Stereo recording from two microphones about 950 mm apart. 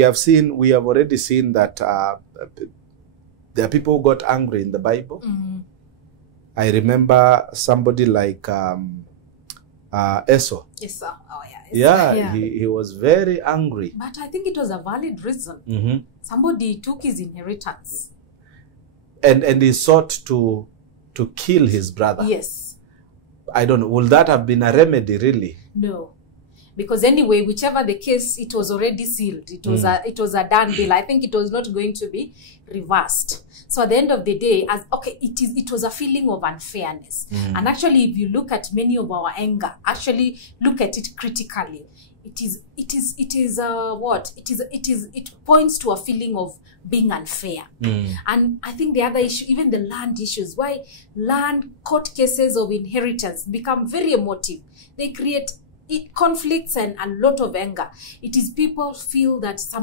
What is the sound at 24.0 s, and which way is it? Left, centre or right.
Speech, right.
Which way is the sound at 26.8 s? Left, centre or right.
Left.